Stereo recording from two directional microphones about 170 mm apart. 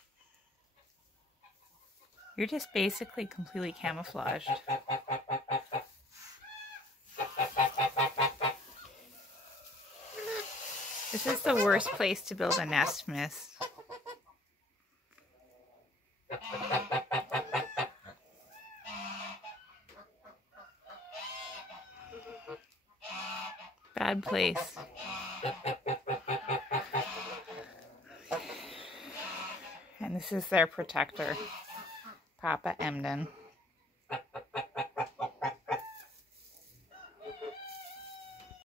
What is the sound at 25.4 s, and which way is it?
Fowl, 40° left (ahead or behind).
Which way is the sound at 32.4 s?
10° right (ahead or behind).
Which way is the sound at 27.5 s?
5° right (ahead or behind).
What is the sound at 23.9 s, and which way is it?
Speech, centre (ahead or behind).